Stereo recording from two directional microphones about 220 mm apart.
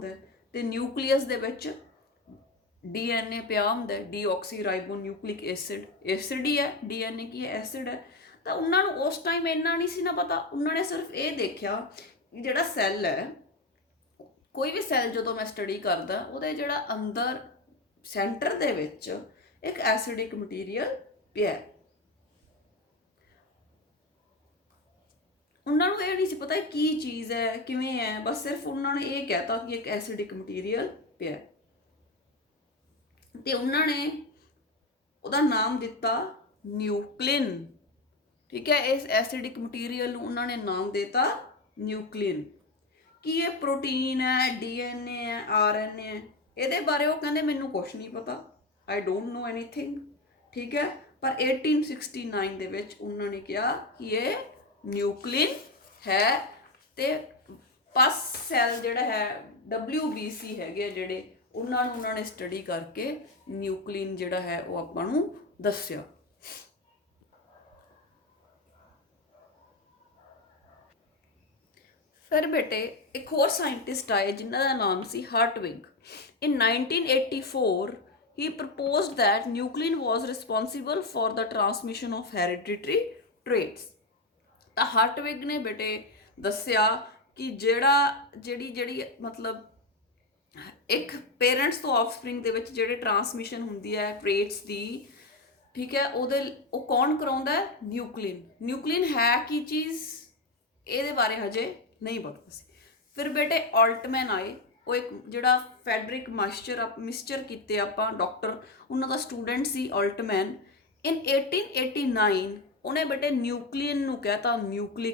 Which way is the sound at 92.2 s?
45° left (ahead or behind).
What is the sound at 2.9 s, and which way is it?
Speech, 45° left (ahead or behind).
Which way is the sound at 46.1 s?
45° left (ahead or behind).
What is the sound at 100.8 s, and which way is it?
A woman's voice, 45° left (ahead or behind).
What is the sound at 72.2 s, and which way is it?
A woman's voice, 40° left (ahead or behind).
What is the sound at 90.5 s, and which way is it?
A woman's voice, 45° left (ahead or behind).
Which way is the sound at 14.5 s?
45° left (ahead or behind).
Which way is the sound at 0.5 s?
45° left (ahead or behind).